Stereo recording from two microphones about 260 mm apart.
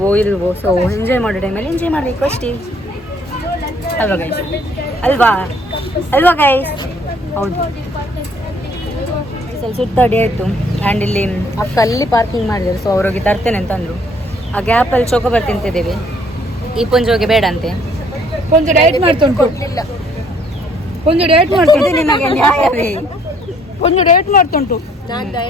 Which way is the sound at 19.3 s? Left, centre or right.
Centre.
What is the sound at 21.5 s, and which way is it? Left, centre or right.
Speech, centre.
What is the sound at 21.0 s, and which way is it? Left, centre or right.
Speech, right.